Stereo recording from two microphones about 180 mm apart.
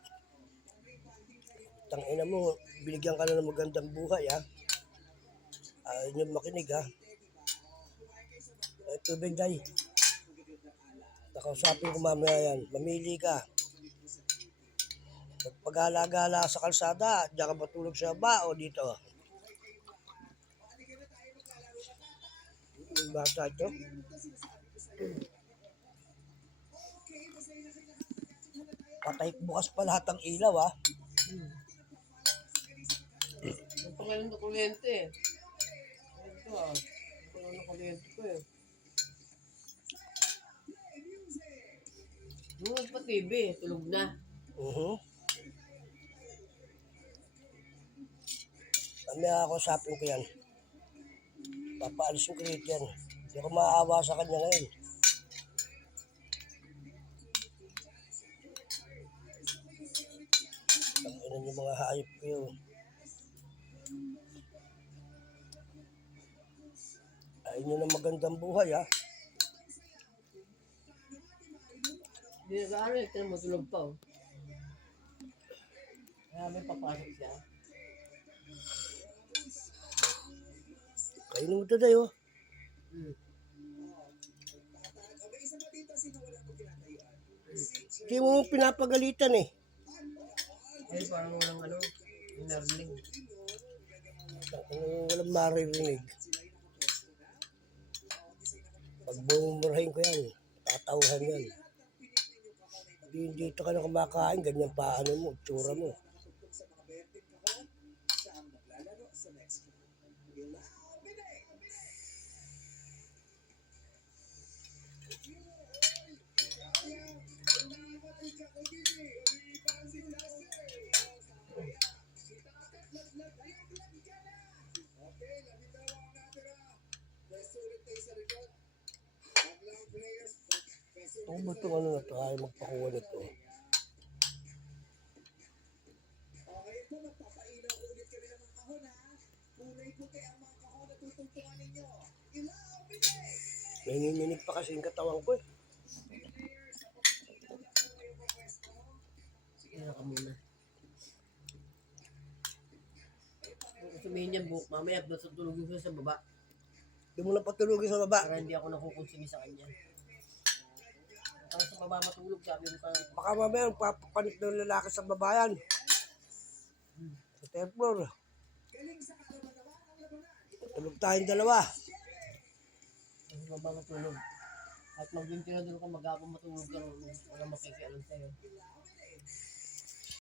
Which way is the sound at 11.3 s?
20° right (ahead or behind).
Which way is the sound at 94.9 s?
40° right (ahead or behind).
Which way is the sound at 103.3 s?
40° right (ahead or behind).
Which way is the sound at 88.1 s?
40° right (ahead or behind).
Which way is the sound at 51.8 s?
10° right (ahead or behind).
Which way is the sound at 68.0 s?
5° right (ahead or behind).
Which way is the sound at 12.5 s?
5° right (ahead or behind).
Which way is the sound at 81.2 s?
45° right (ahead or behind).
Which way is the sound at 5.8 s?
5° left (ahead or behind).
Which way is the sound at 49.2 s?
5° right (ahead or behind).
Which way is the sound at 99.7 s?
40° right (ahead or behind).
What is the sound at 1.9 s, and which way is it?
Speech, centre (ahead or behind).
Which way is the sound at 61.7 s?
5° right (ahead or behind).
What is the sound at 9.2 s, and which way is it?
Speech, 10° right (ahead or behind).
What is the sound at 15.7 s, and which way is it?
Speech, 5° left (ahead or behind).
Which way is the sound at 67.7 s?
5° right (ahead or behind).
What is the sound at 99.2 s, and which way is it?
Cutlery, 20° right (ahead or behind).